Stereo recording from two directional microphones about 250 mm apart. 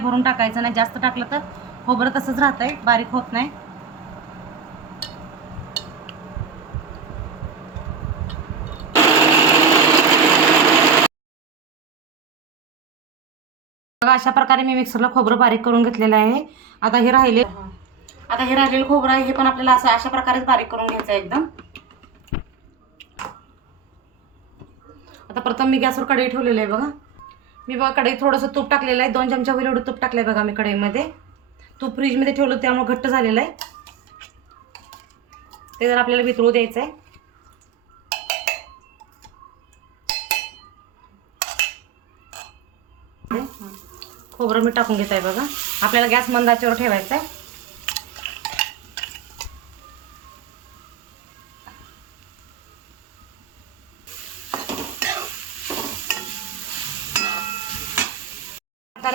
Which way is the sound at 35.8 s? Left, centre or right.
Right.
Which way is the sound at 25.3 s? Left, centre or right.
Right.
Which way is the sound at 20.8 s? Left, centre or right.
Right.